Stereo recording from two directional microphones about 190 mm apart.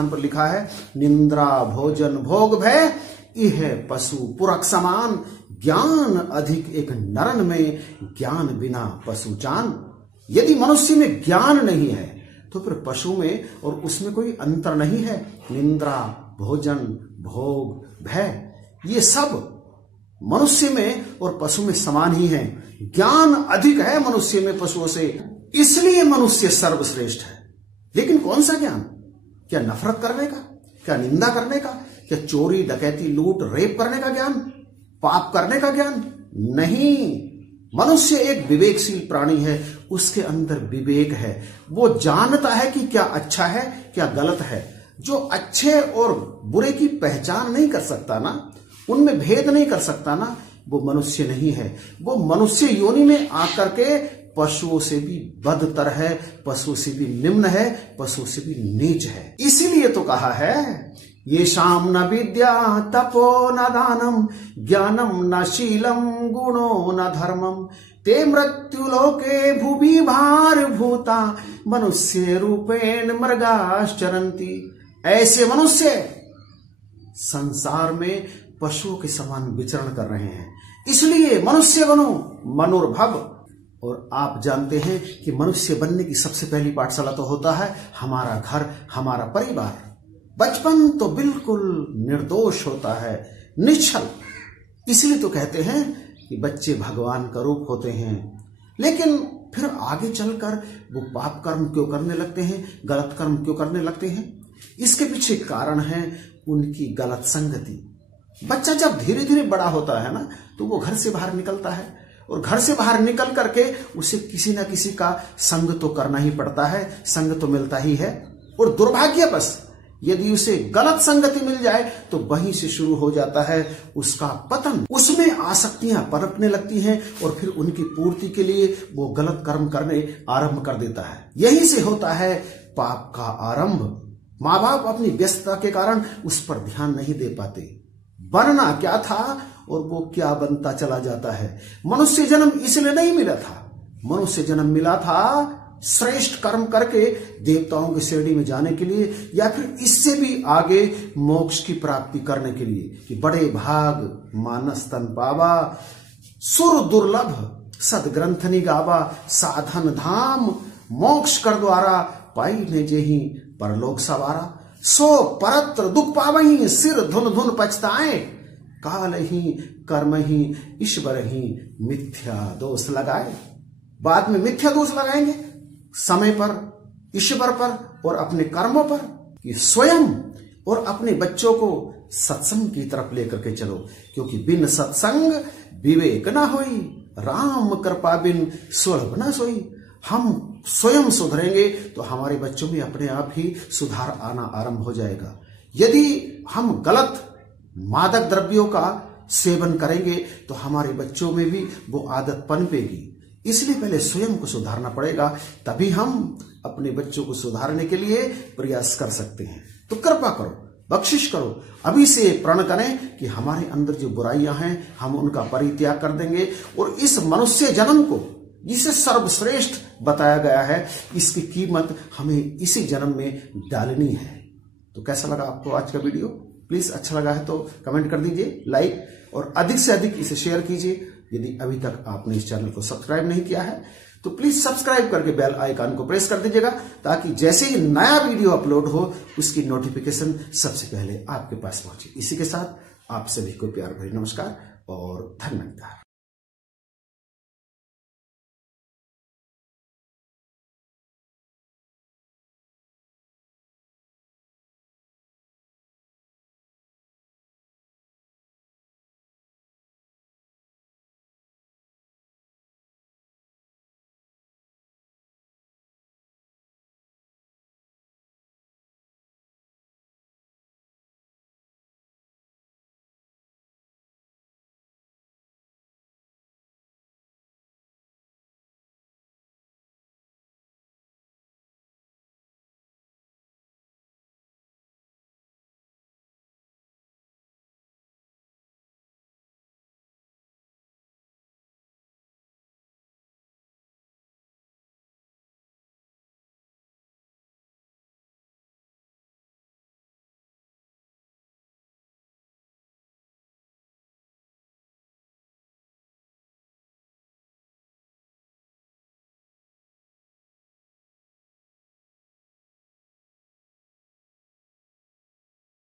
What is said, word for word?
पर लिखा है, निंद्रा भोजन भोग भय इह पशु पुरख समान, ज्ञान अधिक एक नरन में, ज्ञान बिना पशु जान। यदि मनुष्य में ज्ञान नहीं है तो फिर पशु में और उसमें कोई अंतर नहीं है। निंद्रा भोजन भोग भय ये सब मनुष्य में और पशु में समान ही है। ज्ञान अधिक है मनुष्य में पशुओं से, इसलिए मनुष्य सर्वश्रेष्ठ है। लेकिन कौन सा ज्ञान? क्या नफरत करने का, क्या निंदा करने का, क्या चोरी डकैती लूट रेप करने का ज्ञान, पाप करने का ज्ञान? नहीं। मनुष्य एक विवेकशील प्राणी है, उसके अंदर विवेक है, वो जानता है कि क्या अच्छा है क्या गलत है। जो अच्छे और बुरे की पहचान नहीं कर सकता ना, उनमें भेद नहीं कर सकता ना, वो मनुष्य नहीं है। वो मनुष्य योनि में आकर के पशुओं से भी बदतर है, पशुओं से भी निम्न है, पशुओं से भी नीच है। इसीलिए तो कहा है, ये शाम न विद्या तपो न दानम, ज्ञानम न शीलम गुणो न धर्मम, ते मृत्युलोके भुवि भार भूता, मनुष्य रूपेण मृगाश्चरन्ति। ऐसे मनुष्य संसार में पशुओं के समान विचरण कर रहे हैं। इसलिए मनुष्य बनो मनुर्भव। और आप जानते हैं कि मनुष्य बनने की सबसे पहली पाठशाला तो होता है हमारा घर, हमारा परिवार। बचपन तो बिल्कुल निर्दोष होता है, निश्चल। इसलिए तो कहते हैं कि बच्चे भगवान का रूप होते हैं। लेकिन फिर आगे चलकर वो पाप कर्म क्यों करने लगते हैं, गलत कर्म क्यों करने लगते हैं? इसके पीछे कारण है उनकी गलत संगति। बच्चा जब धीरे धीरे बड़ा होता है ना, तो वो घर से बाहर निकलता है, और घर से बाहर निकल करके उसे किसी ना किसी का संग तो करना ही पड़ता है, संग तो मिलता ही है। और दुर्भाग्यवश यदि उसे गलत संगति मिल जाए तो वहीं से शुरू हो जाता है उसका पतन। उसमें आसक्तियां पनपने लगती हैं और फिर उनकी पूर्ति के लिए वो गलत कर्म करने आरंभ कर देता है। यहीं से होता है पाप का आरंभ। माँ बाप अपनी व्यस्तता के कारण उस पर ध्यान नहीं दे पाते। बनना क्या था और वो क्या बनता चला जाता है। मनुष्य जन्म इसलिए नहीं मिला था, मनुष्य जन्म मिला था श्रेष्ठ कर्म करके देवताओं की श्रेणी में जाने के लिए, या फिर इससे भी आगे मोक्ष की प्राप्ति करने के लिए। कि बड़े भाग मानस तन पावा, सुर दुर्लभ सदग्रंथ निगावा, साधन धाम मोक्ष कर द्वारा, पाई ने जेही परलोक सवारा। सो परत्र दुख पावही, सिर धुन धुन पछताए, काल ही कर्म ही ईश्वर ही मिथ्या दोष लगाए। बाद में मिथ्या दोष लगाएंगे समय पर, ईश्वर पर और अपने कर्मों पर कि स्वयं और अपने बच्चों को सत्संग की तरफ लेकर के चलो, क्योंकि बिन सत्संग विवेक ना होई, राम कृपा बिन सुलभ ना सोई। हम स्वयं सुधरेंगे तो हमारे बच्चों में अपने आप ही सुधार आना आरंभ हो जाएगा। यदि हम गलत मादक द्रव्यों का सेवन करेंगे तो हमारे बच्चों में भी वो आदत पनपेगी। इसलिए पहले स्वयं को सुधारना पड़ेगा, तभी हम अपने बच्चों को सुधारने के लिए प्रयास कर सकते हैं। तो कृपा करो, बख्शिश करो, अभी से प्रण करें कि हमारे अंदर जो बुराइयां हैं हम उनका परित्याग कर देंगे और इस मनुष्य जन्म को जिसे सर्वश्रेष्ठ बताया गया है, इसकी कीमत हमें इसी जन्म में डालनी है। तो कैसा लगा आपको आज का वीडियो? प्लीज अच्छा लगा है तो कमेंट कर दीजिए, लाइक, और अधिक से अधिक इसे शेयर कीजिए। यदि अभी तक आपने इस चैनल को सब्सक्राइब नहीं किया है तो प्लीज सब्सक्राइब करके बेल आइकन को प्रेस कर दीजिएगा, ताकि जैसे ही नया वीडियो अपलोड हो उसकी नोटिफिकेशन सबसे पहले आपके पास पहुंचे। इसी के साथ आप सभी को प्यार भरी नमस्कार और धन्यवाद।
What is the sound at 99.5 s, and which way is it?
Speech, 15° left (ahead or behind).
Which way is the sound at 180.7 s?
15° left (ahead or behind).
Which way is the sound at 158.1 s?
15° left (ahead or behind).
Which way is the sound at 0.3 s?
15° left (ahead or behind).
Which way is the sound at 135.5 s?
15° left (ahead or behind).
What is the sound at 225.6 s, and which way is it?
Speech, 15° left (ahead or behind).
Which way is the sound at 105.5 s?
15° left (ahead or behind).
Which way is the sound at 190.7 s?
15° left (ahead or behind).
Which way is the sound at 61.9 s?
15° left (ahead or behind).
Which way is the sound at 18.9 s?
15° left (ahead or behind).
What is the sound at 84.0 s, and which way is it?
Speech, 15° left (ahead or behind).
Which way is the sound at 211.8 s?
15° left (ahead or behind).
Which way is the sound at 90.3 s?
15° left (ahead or behind).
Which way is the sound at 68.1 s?
15° left (ahead or behind).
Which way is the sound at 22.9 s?
15° left (ahead or behind).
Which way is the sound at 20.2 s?
15° left (ahead or behind).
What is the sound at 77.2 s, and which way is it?
Speech, 10° left (ahead or behind).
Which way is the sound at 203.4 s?
15° left (ahead or behind).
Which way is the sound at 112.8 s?
15° left (ahead or behind).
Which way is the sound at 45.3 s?
15° left (ahead or behind).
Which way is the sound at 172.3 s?
15° left (ahead or behind).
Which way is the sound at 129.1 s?
15° left (ahead or behind).